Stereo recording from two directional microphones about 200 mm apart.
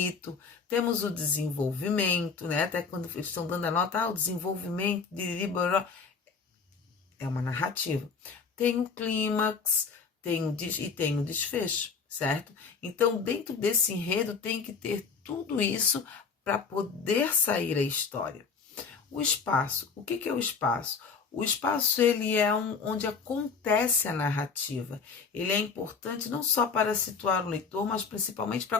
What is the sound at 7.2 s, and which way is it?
Speech, 10° left (ahead or behind).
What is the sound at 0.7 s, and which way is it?
Speech, 10° left (ahead or behind).